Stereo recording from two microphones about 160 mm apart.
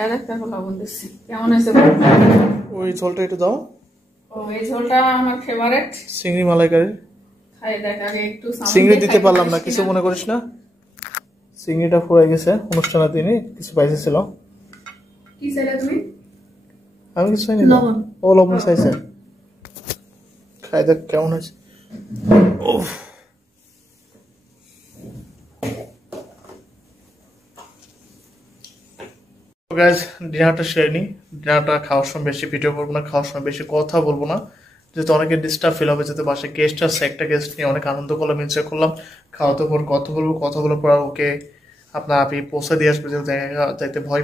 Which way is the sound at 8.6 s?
15° right (ahead or behind).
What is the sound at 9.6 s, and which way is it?
Speech, centre (ahead or behind).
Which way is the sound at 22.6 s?
20° right (ahead or behind).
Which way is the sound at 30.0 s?
Centre (ahead or behind).